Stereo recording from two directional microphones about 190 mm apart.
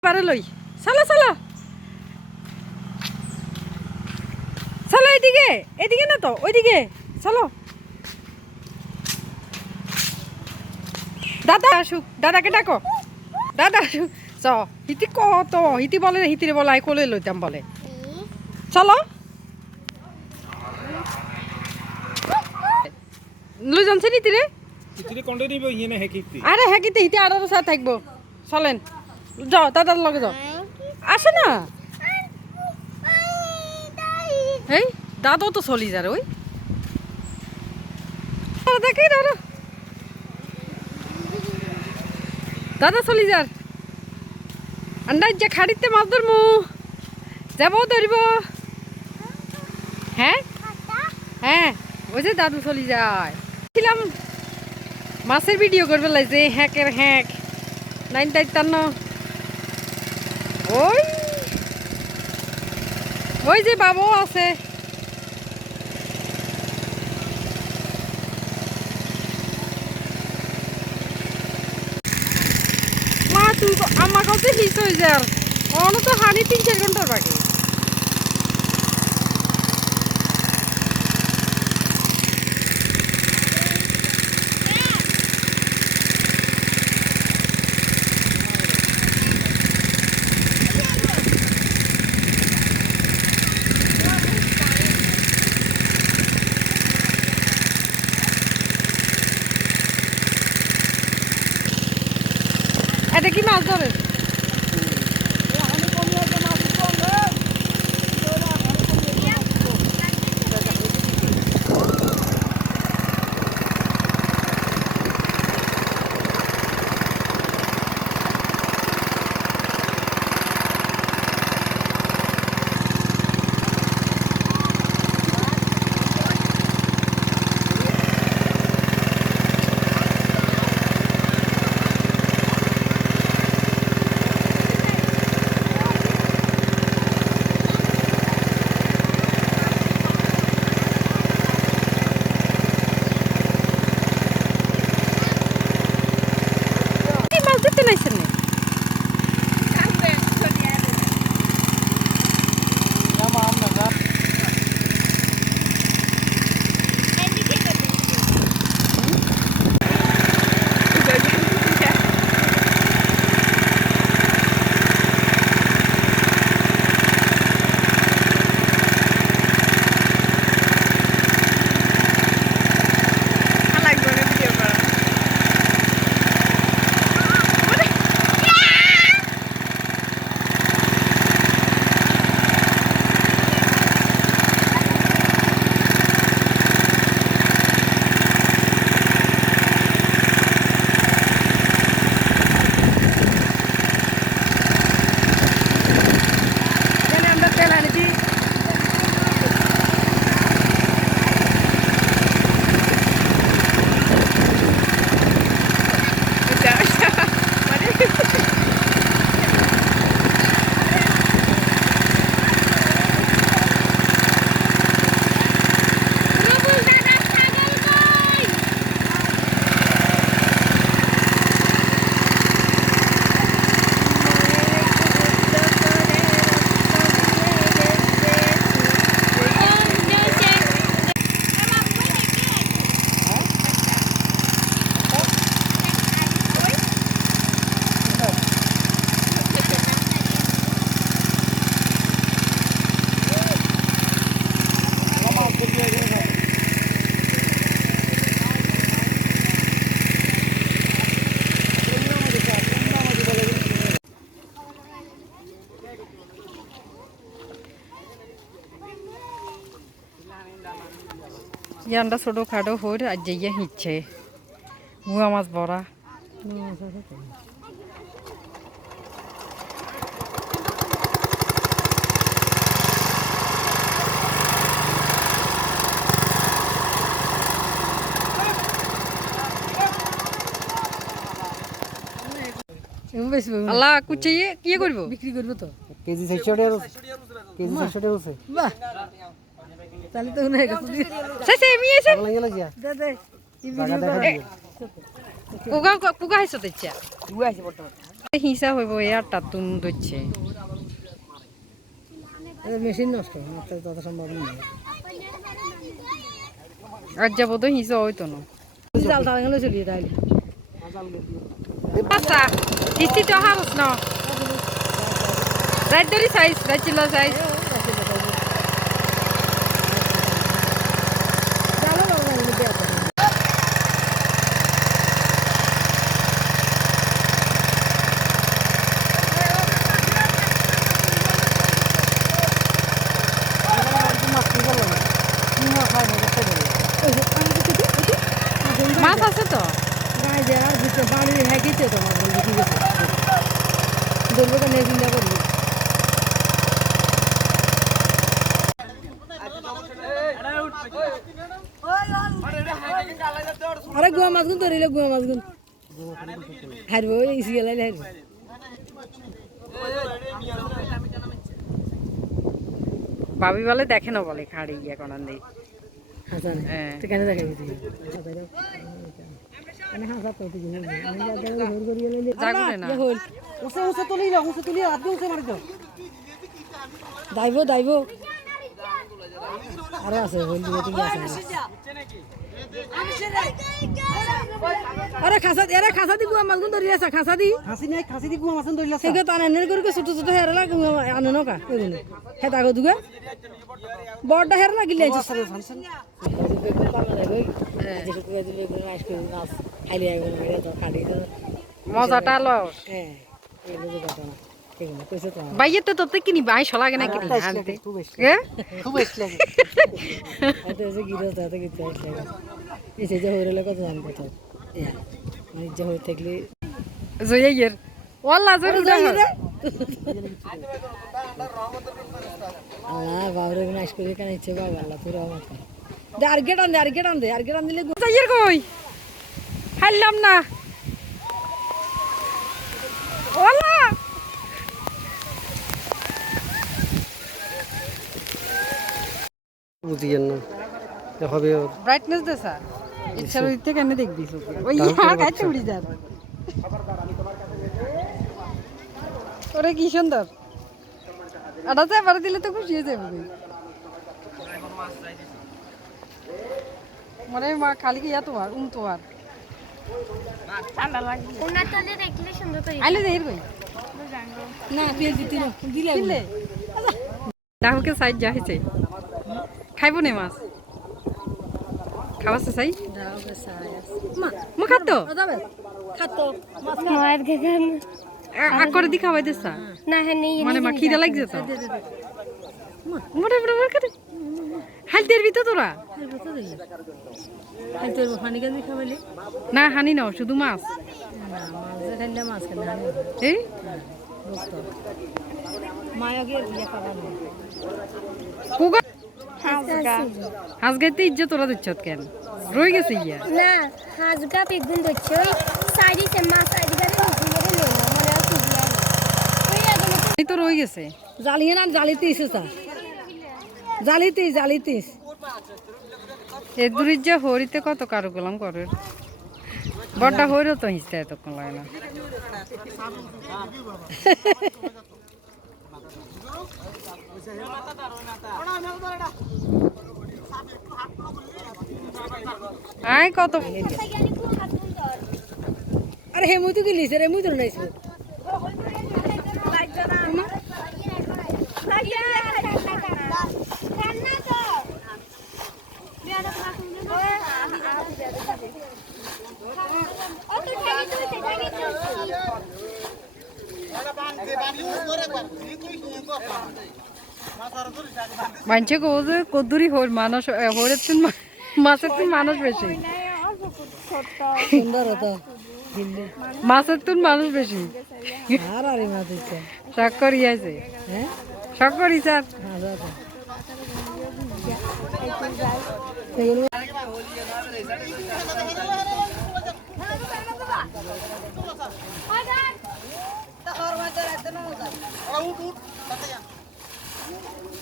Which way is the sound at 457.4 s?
20° right (ahead or behind).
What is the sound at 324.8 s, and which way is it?
Engine, 20° right (ahead or behind).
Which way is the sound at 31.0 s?
10° right (ahead or behind).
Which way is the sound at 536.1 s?
50° right (ahead or behind).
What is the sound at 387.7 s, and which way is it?
Speech, 30° left (ahead or behind).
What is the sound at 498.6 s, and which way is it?
A woman's voice, 5° right (ahead or behind).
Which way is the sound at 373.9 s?
35° left (ahead or behind).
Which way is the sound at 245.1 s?
45° right (ahead or behind).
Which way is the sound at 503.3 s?
50° left (ahead or behind).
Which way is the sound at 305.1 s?
25° right (ahead or behind).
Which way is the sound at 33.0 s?
25° right (ahead or behind).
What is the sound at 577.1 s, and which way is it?
Zipper, 10° right (ahead or behind).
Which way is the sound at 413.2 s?
40° right (ahead or behind).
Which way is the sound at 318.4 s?
10° left (ahead or behind).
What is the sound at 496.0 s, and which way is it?
Speech, 35° right (ahead or behind).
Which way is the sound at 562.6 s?
45° left (ahead or behind).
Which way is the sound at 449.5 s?
30° right (ahead or behind).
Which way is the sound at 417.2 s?
5° right (ahead or behind).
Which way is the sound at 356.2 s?
Centre (ahead or behind).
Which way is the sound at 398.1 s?
35° right (ahead or behind).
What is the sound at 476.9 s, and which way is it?
Speech, 40° left (ahead or behind).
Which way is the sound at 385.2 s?
45° right (ahead or behind).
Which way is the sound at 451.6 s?
15° right (ahead or behind).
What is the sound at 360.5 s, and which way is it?
Vehicle, 10° left (ahead or behind).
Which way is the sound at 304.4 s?
20° right (ahead or behind).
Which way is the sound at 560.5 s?
45° right (ahead or behind).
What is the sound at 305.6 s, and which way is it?
Children playing, 25° right (ahead or behind).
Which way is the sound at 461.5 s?
55° left (ahead or behind).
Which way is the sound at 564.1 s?
45° left (ahead or behind).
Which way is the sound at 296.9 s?
10° right (ahead or behind).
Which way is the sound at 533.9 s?
40° left (ahead or behind).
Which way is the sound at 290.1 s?
15° right (ahead or behind).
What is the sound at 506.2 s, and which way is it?
Vehicle, 15° right (ahead or behind).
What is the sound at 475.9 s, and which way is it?
Speech, 35° right (ahead or behind).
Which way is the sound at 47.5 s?
5° right (ahead or behind).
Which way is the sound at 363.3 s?
10° right (ahead or behind).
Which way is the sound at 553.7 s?
10° right (ahead or behind).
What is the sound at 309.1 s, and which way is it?
Speech, 45° right (ahead or behind).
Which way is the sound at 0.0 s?
5° right (ahead or behind).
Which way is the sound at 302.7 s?
60° right (ahead or behind).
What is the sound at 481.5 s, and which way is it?
Speech, 20° right (ahead or behind).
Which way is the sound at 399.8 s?
35° right (ahead or behind).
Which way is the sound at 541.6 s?
50° left (ahead or behind).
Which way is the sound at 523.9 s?
50° right (ahead or behind).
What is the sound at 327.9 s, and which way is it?
Engine, 20° right (ahead or behind).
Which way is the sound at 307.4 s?
5° right (ahead or behind).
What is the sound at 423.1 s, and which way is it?
A man's voice, 45° right (ahead or behind).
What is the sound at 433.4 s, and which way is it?
Cat, 10° right (ahead or behind).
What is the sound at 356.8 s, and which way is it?
A man's voice, 45° right (ahead or behind).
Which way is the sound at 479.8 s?
50° left (ahead or behind).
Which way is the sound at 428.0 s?
10° right (ahead or behind).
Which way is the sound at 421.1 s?
5° right (ahead or behind).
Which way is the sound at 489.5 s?
5° right (ahead or behind).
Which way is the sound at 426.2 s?
45° right (ahead or behind).